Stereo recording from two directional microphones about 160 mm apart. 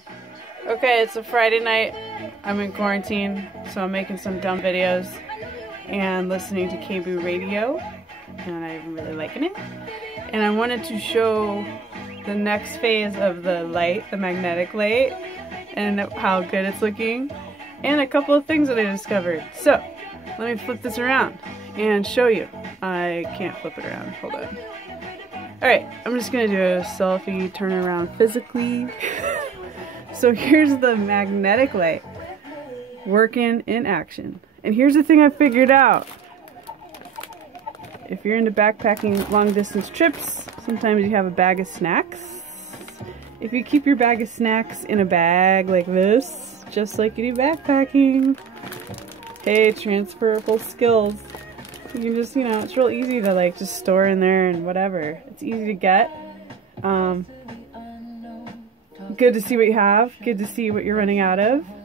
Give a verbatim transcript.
Okay, it's a Friday night. I'm in quarantine, so I'm making some dumb videos and listening to K B Radio, and I'm really liking it. And I wanted to show the next phase of the light, the magnetic light, and how good it's looking, and a couple of things that I discovered. So, let me flip this around and show you. I can't flip it around, hold on. Alright, I'm just gonna do a selfie turn around physically. So here's the magnetic light working in action. And here's the thing I figured out. If you're into backpacking long distance trips, sometimes you have a bag of snacks. If you keep your bag of snacks in a bag like this, just like you do backpacking, hey, transferable skills. You can just, you know, it's real easy to like just store in there and whatever. It's easy to get. Um, good to see what you have. Good to see what you're running out of.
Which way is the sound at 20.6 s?
Centre (ahead or behind).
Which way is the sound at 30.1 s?
55° right (ahead or behind).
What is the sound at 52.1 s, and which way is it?
Speech, 40° right (ahead or behind).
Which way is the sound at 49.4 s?
45° right (ahead or behind).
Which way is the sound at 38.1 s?
50° right (ahead or behind).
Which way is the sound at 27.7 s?
25° right (ahead or behind).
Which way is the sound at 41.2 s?
50° right (ahead or behind).